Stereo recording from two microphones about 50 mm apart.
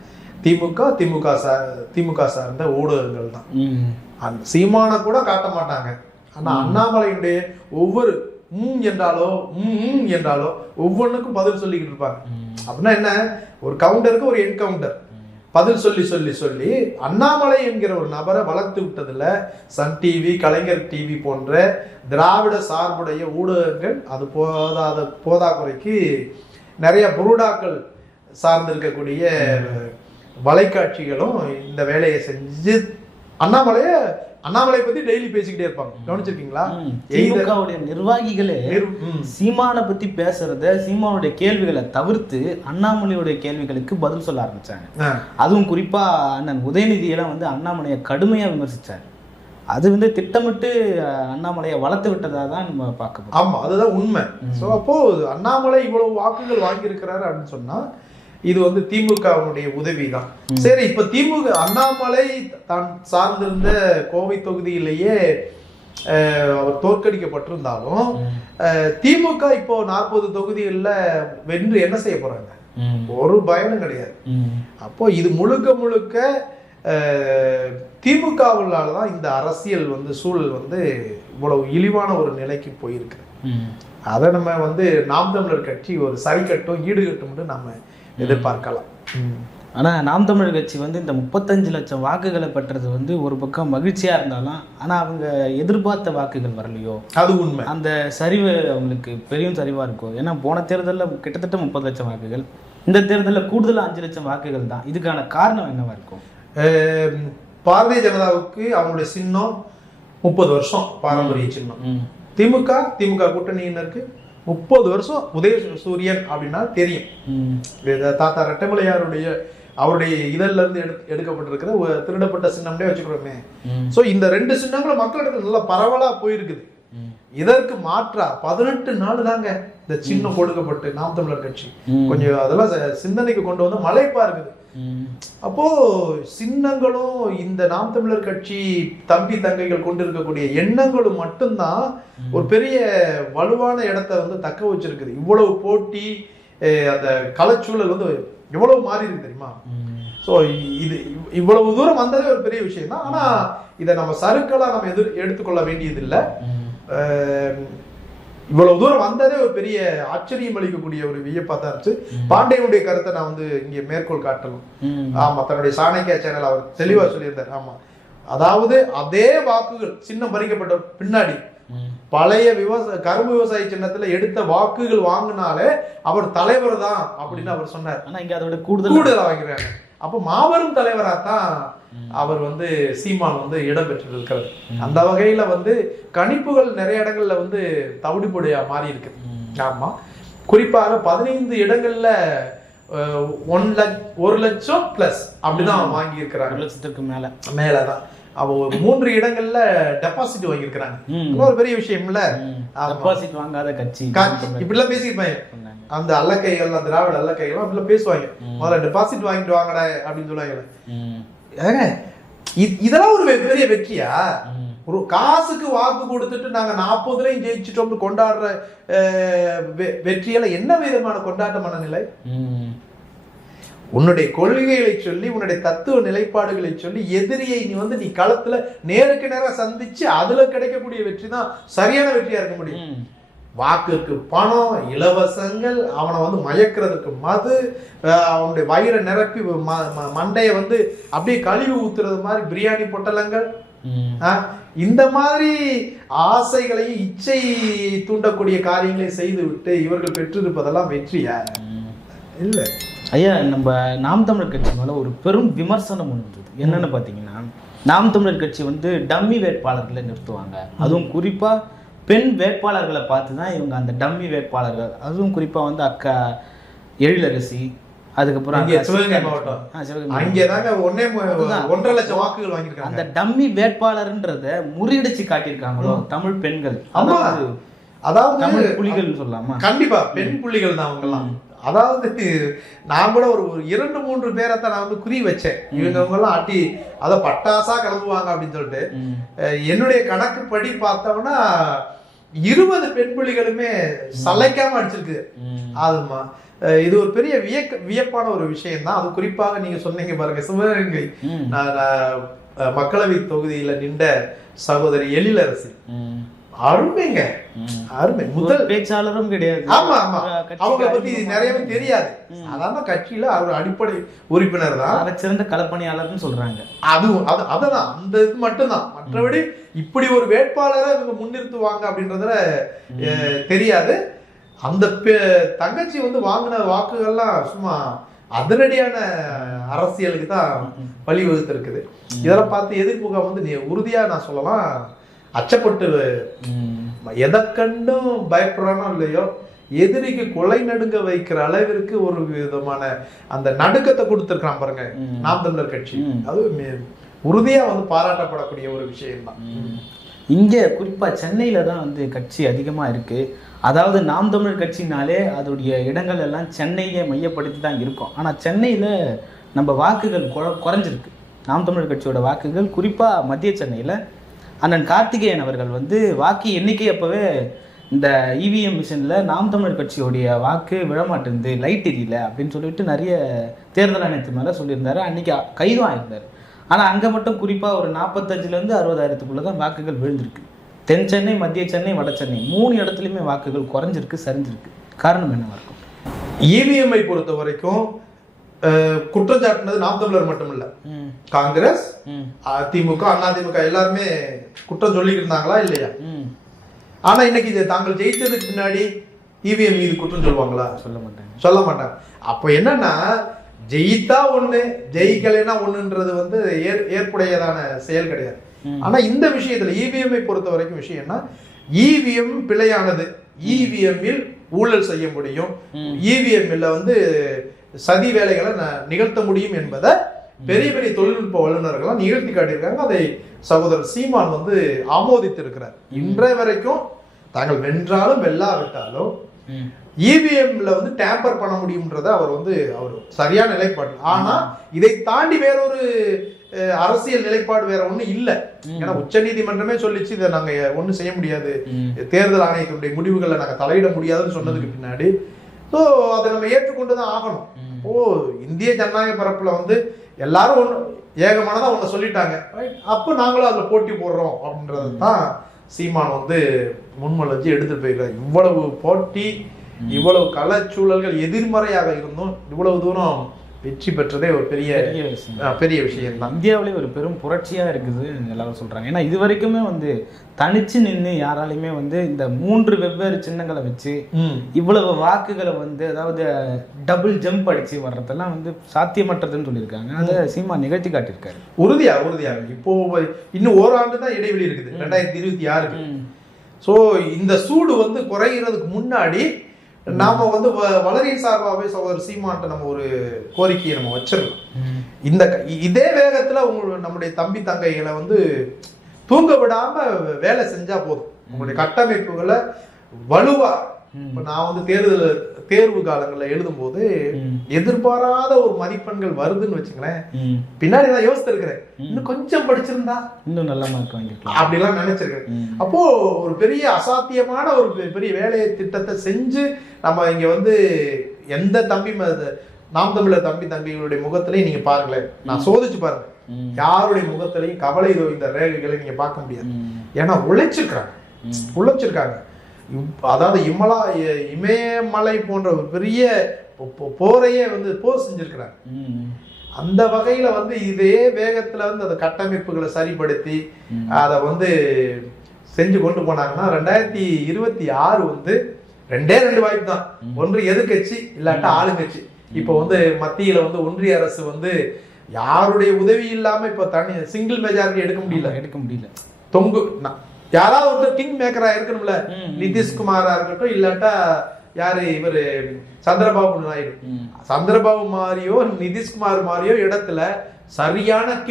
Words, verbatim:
DMK DMK sir திமுக சார்ந்த ஊடகங்கள் தான். அந்த சீமானை கூட காட்ட மாட்டாங்க. ஆனா அண்ணாமலையுடைய ஒவ்வொரு ம் என்றாலோ ம் என்றாலோ ஒவ்வொன்றுக்கும் பதில் சொல்லிக்கிட்டு இருப்பாங்க. அப்படின்னா என்ன, ஒரு கவுண்டருக்கு ஒரு என்கவுண்டர் பதில் சொல்லி சொல்லி சொல்லி அண்ணாமலை என்கிற ஒரு நபரை வளர்த்து விட்டதுல சன் டிவி, கலைஞர் டிவி போன்ற திராவிட சார்புடைய ஊடகங்கள் அது போதாத போதா குறைக்கு நிறைய புருடாக்கள் சார்ந்திருக்கக்கூடிய வலைக்காட்சிகளும் இந்த வேலையை செஞ்சு அண்ணாமலைய அண்ணாமலை பத்தி டெய்லி பேசிக்கிட்டே இருப்பாங்க. கவனிச்சிருக்கீங்களா? திமுகவுடைய நிர்வாகிகளே சீமானை பத்தி பேசுறத, சீமானுடைய கேள்விகளை தவிர்த்து அண்ணாமலையுடைய கேள்விகளுக்கு பதில் சொல்ல ஆரம்பிச்சாங்க. அதுவும் குறிப்பா அண்ணன் உதயநிதியெல்லாம் வந்து அண்ணாமலையை கடுமையா விமர்சிச்சாரு. அது வந்து திட்டமிட்டு அண்ணாமலையை வளர்த்து விட்டதா தான் நம்ம பார்க்கணும். ஆமா, அதுதான் உண்மை. ஸோ அப்போ அண்ணாமலை இவ்வளவு வாக்குகள் வாங்கியிருக்கிறாரு அப்படின்னு சொன்னா இது வந்து திமுகவுடைய உதவி தான். சரி, இப்ப திமுக அண்ணாமலை தான் சார்ந்திருந்த கோவை தொகுதியிலேயே அவர் தோற்கடிக்கப்பட்டிருந்தாலும் திமுக இப்போ நாற்பது தொகுதிகளில் வென்று என்ன செய்ய போறாங்க? ஒரு பயனும் கிடையாது. அப்போ இது முழுக்க முழுக்க திமுகவால்தான் இந்த அரசியல் வந்து சூழல் வந்து இவ்வளவு இழிவான ஒரு நிலைக்கு போயிருக்கு. அதை நம்ம வந்து நாம் தமிழர் கட்சி ஒரு சரி கட்டும் ஈடுகட்டும் நம்ம எதிர்பார்க்கலாம். ஆனா நாம் தமிழர் கட்சி வந்து இந்த முப்பத்தஞ்சு லட்சம் வாக்குகளை பெற்றது வந்து ஒரு பக்கம் மகிழ்ச்சியா இருந்தாலும் ஆனா அவங்க எதிர்பார்த்த வாக்குகள் வரலையோ, அது உண்மை. அந்த சரிவு அவங்களுக்கு பெரிய சரிவா இருக்கும். ஏன்னா போன தேர்தலில் கிட்டத்தட்ட முப்பது லட்சம் வாக்குகள், இந்த தேர்தலில் கூடுதல் அஞ்சு லட்சம் வாக்குகள் தான். இதுக்கான காரணம் என்னவா இருக்கும்? பாரதிய ஜனதாவுக்கு அவங்களுடைய சின்னம் முப்பது வருஷம் பாரம்பரிய சின்னம். திமுக திமுக கூட்டணியினருக்கு முப்பது வருஷம் உதய சூரியன் அப்படின்னா தெரியும். தாத்தா ரெட்டமலையாருடைய அவருடைய இதழ்ல இருந்து எடு எடுக்கப்பட்டிருக்கிற திருடப்பட்ட சின்னம்னே வச்சுக்கிறோமே. ஸோ இந்த ரெண்டு சின்னங்களும் மக்களிடத்துல நல்லா பரவலா போயிருக்குது. இதற்கு மாற்றா பதினெட்டு நாள் தாங்க இந்த சின்னம் கொடுக்கப்பட்டு நாம் தமிழர் கட்சி கொஞ்சம் அதெல்லாம் சிந்தனைக்கு கொண்டு வந்து மலைப்பா இருக்குது. அப்போ சின்னங்களும் இந்த நாம் தமிழர் கட்சி தம்பி தங்கைகள் கொண்டிருக்கக்கூடிய எண்ணங்களும் மட்டும்தான் ஒரு பெரிய வலுவான இடத்தை வந்து தக்க வச்சிருக்குது. இவ்வளவு போட்டி, அந்த கலைச்சூழல் வந்து எவ்வளவு மாறி இருக்கு தெரியுமா? ஸோ இது இவ்வளவு தூரம் வந்ததே ஒரு பெரிய விஷயம் தான். ஆனா இதை நம்ம சறுக்கலா நம்ம எதிர் எடுத்துக்கொள்ள வேண்டியது இல்லை. இவ்வளவு தூரம் வந்ததே ஒரு பெரிய ஆச்சரியம் அளிக்கக்கூடிய ஒரு வியப்பா தான் இருந்துச்சு. பாண்டியனுடைய கருத்தை நான் வந்து இங்க மேற்கோள் காட்டணும். ஆமா, தன்னுடைய சாணக்கியா சேனல் அவர் தெளிவா சொல்லியிருந்தார். ஆமா, அதாவது அதே வாக்குகள் சின்னம் பறிக்கப்பட்ட பின்னாடி பழைய விவசாய கரும்பு விவசாய சின்னத்துல எடுத்த வாக்குகள் வாங்கினாலே அவர் தலைவர் தான் அப்படின்னு அவர் சொன்னார். ஆனா இங்க அதோட கூடுதல் கூடுதலா வாங்கிறாங்க. அப்போ மாபெரும் தலைவராத்தான் அவர் வந்து சீமான் வந்து இடம் பெற்றிருக்கிறார். அந்த வகையில வந்து கணிப்புகள் நிறைய இடங்கள்ல வந்து தவிடுபொடியா மாறி இருக்கு. ஆமா, குறிப்பாக பதினைந்து இடங்கள்ல ஒன் லட்ச ஒரு லட்சம் பிளஸ் அப்படிதான் வாங்கி இருக்கிறாங்க. ஒரு லட்சத்துக்கு மேல மேலதான் அவ மூன்று இடங்கள்ல டெபாசிட் வாங்கியிருக்கிறாங்க. ஒரு பெரிய விஷயம் இல்ல, டெபாசிட் வாங்காத கட்சி இப்படி எல்லாம் பேசியிருப்பாங்க. அந்த அல்லக்கைகள், திராவிட அல்லக்கைகள் அப்படிலாம் பேசுவாங்க. முதல்ல டெபாசிட் வாங்கிட்டு வாங்கடா அப்படின்னு சொல்லுவாங்க. இதெல்லாம் ஒரு பெரிய வெற்றியா? ஒரு காசுக்கு வாக்கு கொடுத்துட்டு நாங்க நாற்பதுலயும் ஜெயிச்சுட்டோம்னு கொண்டாடுற வெற்றியில என்ன விதமான கொண்டாட்ட மனநிலை? உன்னுடைய கொள்கைகளை சொல்லி, உன்னுடைய தத்துவ நிலைப்பாடுகளை சொல்லி எதிரியை நீ வந்து நீ களத்துல நேருக்கு நேரம் சந்திச்சு அதுல கிடைக்கக்கூடிய வெற்றி தான் சரியான வெற்றியா இருக்க முடியும். வாக்குக்கு பணம், இலவசங்கள், அவனை வந்து மயக்கிறதுக்கு மது, அவனுடைய வயிறை நிரப்பி மண்டையை வந்து அப்படியே கழிவு ஊத்துறது மாதிரி பிரியாணி பொட்டலங்கள், இந்த மாதிரி ஆசைகளையும் இச்சை தூண்டக்கூடிய காரியங்களை செய்து விட்டு இவர்கள் பெற்றிருப்பதெல்லாம் வெற்றியா? இல்லை ஐயா. நம்ம நாம் தமிழர் கட்சி மேல ஒரு பெரும் விமர்சனம் இருந்தது. என்னன்னு பாத்தீங்கன்னா, நாம் தமிழர் கட்சி வந்து டம்மி வேட்பாளர்களை நிறுத்துவாங்க. அதுவும் குறிப்பா பெண் வேட்பாளர்களை பார்த்து தான் இவங்க அந்த டம்மி வேட்பாளர்கள், அதுவும் குறிப்பாக வந்து அக்கா எழிலரசி, அதுக்கப்புறம் அந்த டம்மி வேட்பாளர்ன்றத முறியடிச்சு காட்டியிருக்காங்களோ தமிழ் பெண்கள். அதாவது தமிழ் புலிகள் சொல்லலாமா? கண்டிப்பா பெண் புலிகள் தான் அவங்கெல்லாம். அதாவது நான் கூட ஒரு இரண்டு மூன்று பேரை நான் வந்து குறி வச்சேன். இவங்க எல்லாம் ஆட்டி அதை பட்டாசா கிளம்புவாங்க அப்படின்னு சொல்லிட்டு என்னுடைய கணக்கு படி பார்த்தோம்னா இருபது பெண் புலிகளுமே சளைக்காம அடிச்சிருக்கு. ஆமா, இது ஒரு பெரிய வியக்க வியப்பான ஒரு விஷயம் தான். அது குறிப்பாக நீங்க சொன்னீங்க பாருங்க, சிவகங்கை மக்களவை தொகுதியில நின்ற சகோதரி எழிலரசி, அருமைங்க, அருமை. முதல் பேச்சாளரும் கிடையாது. ஆமா ஆமா, அவங்களை பத்தி நிறையவே தெரியாது. அதான் கட்சியில அவர் அடிப்படை உறுப்பினர் தான், சிறந்த களப்பணியாளர்னு சொல்றாங்க. அதுவும் அது அததான் அந்த இது மட்டும்தான். மற்றபடி இப்படி ஒரு வேட்பாளரை இவங்க முன்னிறுத்துவாங்க அப்படின்றதுல தெரியாது. அந்த தங்கச்சி வந்து வாங்கின வாக்குகள்லாம் சும்மா அதிரடியான அரசியலுக்கு தான் வழிவகுத்து இருக்குது. இதெல்லாம் பார்த்து எதிர்ப்புக வந்து நீ உறுதியா நான் சொல்லலாம் அச்சப்பட்டு எதை கண்டும் பயப்படுறானோ இல்லையோ எதிரிக்கு கொலை நடுங்க வைக்கிற அளவிற்கு ஒரு விதமான அந்த நடுக்கத்தை கொடுத்துருக்கான் பாருங்க நாம் தமிழர் கட்சி. அது உறுதியா வந்து பாராட்டப்படக்கூடிய ஒரு விஷயம்தான். இங்க குறிப்பா சென்னையில தான் வந்து கட்சி அதிகமா இருக்கு. அதாவது நாம் தமிழர் கட்சினாலே அதோடைய இடங்கள் எல்லாம் சென்னையை மையப்படுத்தி தான் இருக்கும். ஆனா சென்னையில நம்ம வாக்குகள் குறைஞ்சிருக்கு. நாம் தமிழர் கட்சியோட வாக்குகள் குறிப்பா மத்திய சென்னையில அண்ணன் கார்த்திகேயன் அவர்கள் வந்து வாக்கு எண்ணிக்கை அப்பவே இந்த இவிஎம் மிஷின்ல நாம் தமிழர் கட்சியோடைய வாக்கு விழமாட்டிருந்து, லைட் எரியல அப்படின்னு சொல்லிட்டு நிறைய தேர்தல் ஆணையத்து மேல சொல்லியிருந்தாரு. அன்னைக்கு கைதும் ஆயிருந்தாரு. ஆனா அங்க மட்டும் குறிப்பா ஒரு நாற்பத்தஞ்சுல இருந்து அறுபதாயிரத்துக்குள்ளதான் வாக்குகள் விழுந்திருக்கு. தென் சென்னை, மத்திய சென்னை, வட சென்னை மூணு இடத்துலையுமே வாக்குகள் குறைஞ்சிருக்கு, சரிஞ்சிருக்கு. காரணம் என்னவா இருக்கும்? இவிஎம்ஐ பொறுத்த வரைக்கும் குற்றச்சாட்டுனது நாம் தமிழர் மட்டும் இல்ல, காங்கிரஸ், திமுக, அதிமுக எல்லாருமே குற்றம் சொல்லிட்டு இருந்தாங்களா இல்லையா? ஆனா இன்னைக்கு தாங்கள் ஜெயித்ததுக்கு பின்னாடி இவிஎம் மீது குற்றம் சொல்லுவாங்களா? சொல்ல மாட்டாங்க, சொல்ல மாட்டாங்க. அப்ப என்னன்னா ஜெயித்தா ஒண்ணு, ஜெயிக்கலைன்னா ஒண்ணுன்றது வந்து ஏற்புடையதான செயல் கிடையாது. ஆனா இந்த விஷயத்துல இவிஎம்ஐ பொறுத்த வரைக்கும் விஷயம்னா இவிஎம் பிழையானது, இவிஎம்மில் ஊழல் செய்ய முடியும், இவிஎம்ல வந்து சதி வேலைகளை நிகழ்த்த முடியும் என்பதை பெரிய பெரிய தொழில்நுட்ப வல்லுநர்கள்லாம் நிகழ்த்தி காட்டியிருக்காங்க. அதை சகோதரர் சீமான் வந்து ஆமோதித்து இருக்கிறார். இன்றைய வரைக்கும் தாங்கள் வென்றாலும் வெல்லாவிட்டாலும் இவிஎம்ல வந்து டேம்பர் பண்ண முடியும்ன்றத அவர் வந்து அவர் சரியான நிலைப்பாடு. ஆனா இதை தாண்டி வேறொரு அரசியல் நிலைப்பாடு வேற ஒண்ணு இல்ல. ஏன்னா உச்ச நீதிமன்றமே சொல்லிச்சு இதை நாங்க ஒண்ணு செய்ய முடியாது, தேர்தல் ஆணையத்தினுடைய முடிவுகளை நாங்க தலையிட முடியாதுன்னு சொன்னதுக்கு பின்னாடி ஸோ அதை நம்ம ஏற்றுக்கொண்டுதான் ஆகணும். ஓ இந்திய ஜனநாயக பரப்புல வந்து எல்லாரும் ஒண்ணு ஏகமானதா ஒண்ணு சொல்லிட்டாங்க, அப்போ நாங்களும் அதுல போட்டி போடுறோம் அப்படின்றது தான் சீமான் வந்து முன்மொழிஞ்சு எடுத்துட்டு போயிருக்காரு. இவ்வளவு போட்டி, இவ்வளவு கலச்சூழல்கள் எதிர்மறையாக இருந்தும் இவ்வளவு தூரம் வெற்றி பெற்றதே ஒரு பெரிய பெரிய விஷயம் தான். இந்தியாவிலே ஒரு பெரும் புரட்சியா இருக்குது எல்லாரும் சொல்றாங்க. ஏன்னா இது வரைக்குமே வந்து தனிச்சு நின்று யாராலையுமே வந்து இந்த மூன்று வெவ்வேறு சின்னங்களை வச்சு இவ்வளவு வாக்குகளை வந்து அதாவது டபுள் ஜம்ப் அடிச்சு வர்றதெல்லாம் வந்து சாத்தியமற்றதுன்னு சொல்லியிருக்காங்க. அதை சீமா நிகழ்த்தி காட்டியிருக்காரு. உறுதியா உறுதியா இப்போ இன்னும் ஓராண்டு தான் இடைவெளி இருக்குது ரெண்டாயிரத்தி இருபத்தி ஆறுக்கு. ஸோ இந்த சூடு வந்து குறைகிறதுக்கு முன்னாடி நாம வந்து வளரின் சார்பாகவே சகோதரர் சீமான்ட்ட நம்ம ஒரு கோரிக்கையை நம்ம வச்சிடலாம். இந்த இதே வேகத்துல உங்க நம்முடைய தம்பி தங்கைகளை வந்து தூங்க விடாம வேலை செஞ்சா போதும். உங்களுடைய கட்டமைப்புகளை வலுவா இப்ப நான் வந்து தேர்தல் தேர்வு காலங்களில் எழுதும் போது எதிர்பாராத ஒரு மதிப்பெண்கள் வருதுன்னு வச்சுங்களேன், பின்னாடி நான் யோசிச்சிருக்கிறேன் இன்னும் கொஞ்சம் படிச்சிருந்தா இன்னும் நல்ல மார்க் வாங்கிருக்கலாம் அப்படிலாம் நினைச்சிருக்கேன். அப்போ ஒரு பெரிய அசாத்தியமான ஒரு பெரிய வேலை திட்டத்தை செஞ்சு நம்ம இங்க வந்து எந்த தம்பி நாம் தமிழர் தம்பி தம்பிகளுடைய முகத்திலையும் நீங்க பாருங்களேன், நான் சோதிச்சு பாருங்க, யாருடைய முகத்திலையும் கவலை இந்த ரேகைகளை நீங்க பார்க்க முடியாது. ஏன்னா உழைச்சிருக்காங்க உழைச்சிருக்காங்க அதாவது இமலா இமயமலை போன்ற ஒரு பெரிய போரையே வந்து போர் செஞ்சிருக்கிறாங்க. அந்த வகையில வந்து இதே வேகத்துல வந்து அந்த கட்டமைப்புகளை சரிப்படுத்தி அதை வந்து செஞ்சு கொண்டு போனாங்கன்னா ரெண்டாயிரத்தி இருபத்தி ஆறு வந்து ரெண்டே ரெண்டு வாய்ப்பு தான். ஒன்று எதிர்கட்சி இல்லாட்டா ஆளுங்கட்சி. இப்போ வந்து மத்தியில வந்து ஒன்றிய அரசு வந்து யாருடைய உதவி இல்லாம இப்ப தனி சிங்கிள் மெஜாரிட்டி எடுக்க முடியல எடுக்க முடியல தொங்கு யாராவது ஒருத்தர் கிங் மேக்கரா இருக்கணும்ல, நிதிஷ்குமாரா இருக்கட்டும் இல்லாட்டா யாரு இவரு சந்திரபாபு நாயுடு, சந்திரபாபு மாதிரியோ நிதிஷ்குமார் மாதிரியோ இடத்துல சரியான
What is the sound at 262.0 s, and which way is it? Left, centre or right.
Speech, centre.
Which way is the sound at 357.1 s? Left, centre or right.
Centre.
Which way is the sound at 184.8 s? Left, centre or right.
Centre.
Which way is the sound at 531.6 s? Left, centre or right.
Centre.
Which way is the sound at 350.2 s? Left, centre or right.
Centre.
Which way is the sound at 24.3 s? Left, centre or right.
Centre.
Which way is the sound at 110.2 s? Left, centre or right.
Centre.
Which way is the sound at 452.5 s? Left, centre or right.
Centre.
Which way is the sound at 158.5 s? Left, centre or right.
Centre.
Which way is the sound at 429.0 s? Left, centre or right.
Centre.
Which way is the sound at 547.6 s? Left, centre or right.
Centre.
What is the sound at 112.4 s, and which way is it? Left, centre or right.
Speech, centre.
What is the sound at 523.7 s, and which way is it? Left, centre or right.
A man's voice, centre.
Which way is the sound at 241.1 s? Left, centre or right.
Centre.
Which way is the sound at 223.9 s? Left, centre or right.
Centre.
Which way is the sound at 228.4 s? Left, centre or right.
Centre.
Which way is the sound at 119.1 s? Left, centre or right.
Centre.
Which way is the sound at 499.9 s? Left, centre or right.
Centre.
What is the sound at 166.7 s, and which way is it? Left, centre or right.
A man's voice, centre.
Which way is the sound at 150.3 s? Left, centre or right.
Centre.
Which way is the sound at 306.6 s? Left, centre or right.
Centre.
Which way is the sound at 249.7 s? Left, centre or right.
Centre.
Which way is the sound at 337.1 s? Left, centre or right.
Centre.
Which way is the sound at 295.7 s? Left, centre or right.
Centre.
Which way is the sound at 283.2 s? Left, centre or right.
Centre.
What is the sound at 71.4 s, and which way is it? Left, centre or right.
Speech, centre.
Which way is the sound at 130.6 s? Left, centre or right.
Centre.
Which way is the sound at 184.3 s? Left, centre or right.
Right.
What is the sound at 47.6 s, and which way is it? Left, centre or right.
Speech, centre.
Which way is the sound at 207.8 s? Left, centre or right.
Centre.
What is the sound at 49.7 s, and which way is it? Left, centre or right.
Speech, centre.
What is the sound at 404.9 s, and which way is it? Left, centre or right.
A man's voice, centre.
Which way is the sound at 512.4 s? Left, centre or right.
Right.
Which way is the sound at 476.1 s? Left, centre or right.
Centre.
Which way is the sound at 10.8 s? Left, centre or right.
Centre.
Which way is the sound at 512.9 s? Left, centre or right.
Centre.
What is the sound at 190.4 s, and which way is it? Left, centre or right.
A man's voice, centre.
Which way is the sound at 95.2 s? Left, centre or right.
Centre.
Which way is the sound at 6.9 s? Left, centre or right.
Centre.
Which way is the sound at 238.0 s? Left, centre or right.
Centre.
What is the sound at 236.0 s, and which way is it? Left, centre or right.
Speech, centre.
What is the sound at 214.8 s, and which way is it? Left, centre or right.
Speech, centre.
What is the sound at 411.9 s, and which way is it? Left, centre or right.
Speech, right.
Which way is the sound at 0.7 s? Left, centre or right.
Centre.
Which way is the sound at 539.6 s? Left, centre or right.
Centre.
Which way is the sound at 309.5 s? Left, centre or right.
Centre.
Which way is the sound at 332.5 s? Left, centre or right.
Centre.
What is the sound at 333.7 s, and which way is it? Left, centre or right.
A man's voice, centre.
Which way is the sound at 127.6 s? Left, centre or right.
Centre.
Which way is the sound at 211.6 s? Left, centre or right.
Centre.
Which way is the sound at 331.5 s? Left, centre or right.
Centre.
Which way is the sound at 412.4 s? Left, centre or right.
Centre.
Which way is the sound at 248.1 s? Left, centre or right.
Centre.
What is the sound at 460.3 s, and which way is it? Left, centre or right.
A man's voice, centre.